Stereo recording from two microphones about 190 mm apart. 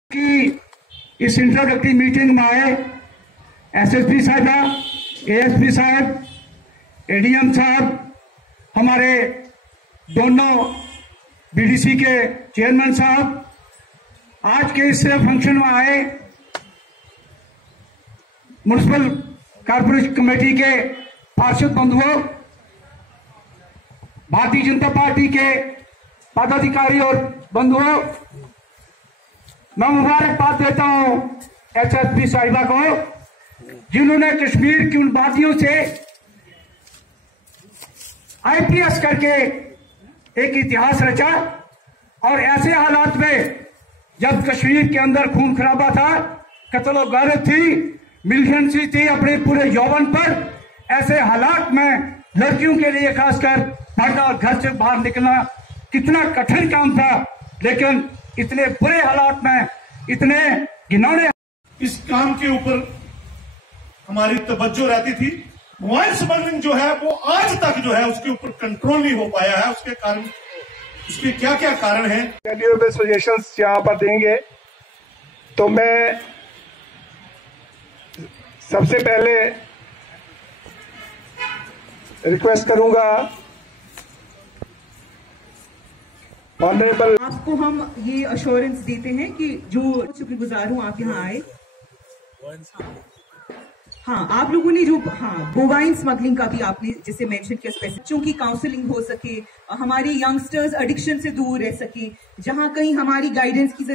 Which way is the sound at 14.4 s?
50° left (ahead or behind).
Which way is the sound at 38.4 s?
60° left (ahead or behind).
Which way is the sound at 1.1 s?
50° left (ahead or behind).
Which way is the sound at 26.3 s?
35° left (ahead or behind).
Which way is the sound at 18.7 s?
55° left (ahead or behind).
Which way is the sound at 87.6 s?
60° left (ahead or behind).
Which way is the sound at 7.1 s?
50° left (ahead or behind).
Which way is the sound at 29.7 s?
35° left (ahead or behind).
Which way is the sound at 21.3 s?
65° left (ahead or behind).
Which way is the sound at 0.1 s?
50° left (ahead or behind).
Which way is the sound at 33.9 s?
65° left (ahead or behind).